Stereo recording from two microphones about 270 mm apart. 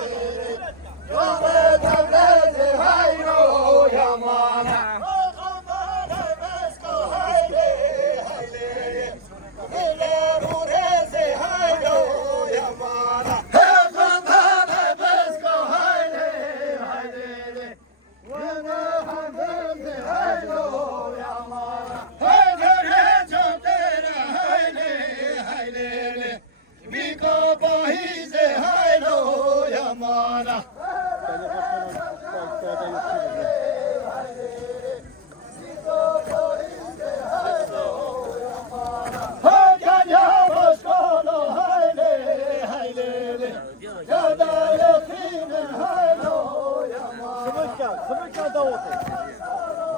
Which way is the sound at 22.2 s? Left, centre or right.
Right.